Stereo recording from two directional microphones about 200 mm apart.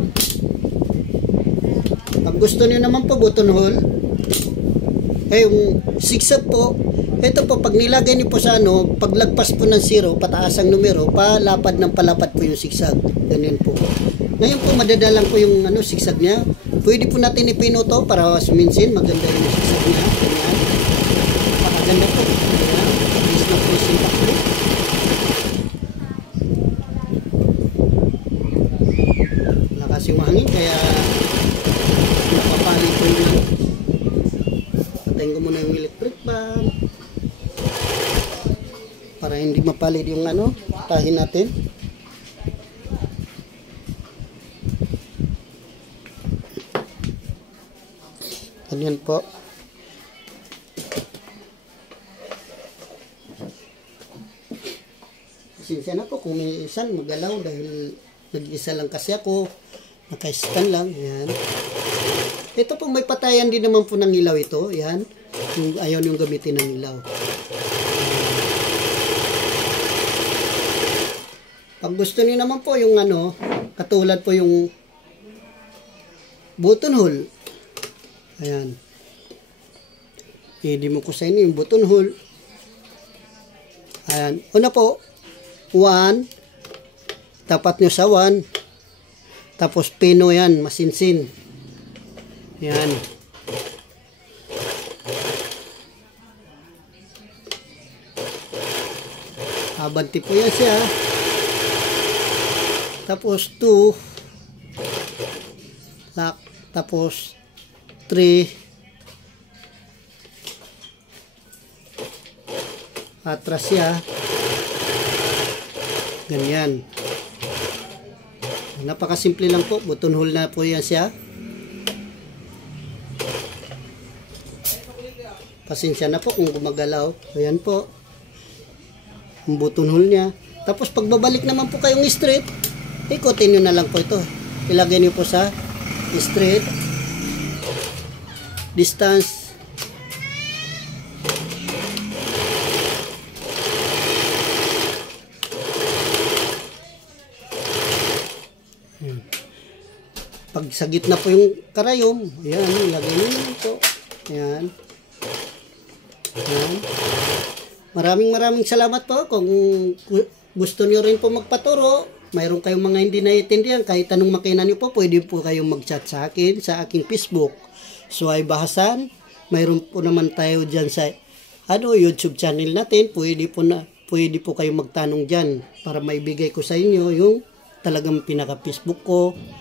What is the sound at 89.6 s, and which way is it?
Speech, 45° left (ahead or behind).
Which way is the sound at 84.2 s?
50° left (ahead or behind).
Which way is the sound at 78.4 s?
55° left (ahead or behind).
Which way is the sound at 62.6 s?
50° left (ahead or behind).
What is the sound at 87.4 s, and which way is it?
Speech, 45° left (ahead or behind).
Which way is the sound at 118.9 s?
55° left (ahead or behind).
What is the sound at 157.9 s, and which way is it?
Speech, 40° left (ahead or behind).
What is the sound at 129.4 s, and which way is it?
Speech, 35° left (ahead or behind).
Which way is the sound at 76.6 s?
60° left (ahead or behind).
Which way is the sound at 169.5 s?
50° left (ahead or behind).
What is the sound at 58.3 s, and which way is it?
Speech, 50° left (ahead or behind).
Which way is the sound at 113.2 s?
55° left (ahead or behind).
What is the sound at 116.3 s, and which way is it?
Speech, 50° left (ahead or behind).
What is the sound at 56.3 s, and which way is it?
Speech, 35° left (ahead or behind).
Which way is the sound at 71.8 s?
55° left (ahead or behind).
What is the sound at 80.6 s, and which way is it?
Speech, 60° left (ahead or behind).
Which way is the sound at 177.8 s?
35° left (ahead or behind).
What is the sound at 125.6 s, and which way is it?
Speech, 55° left (ahead or behind).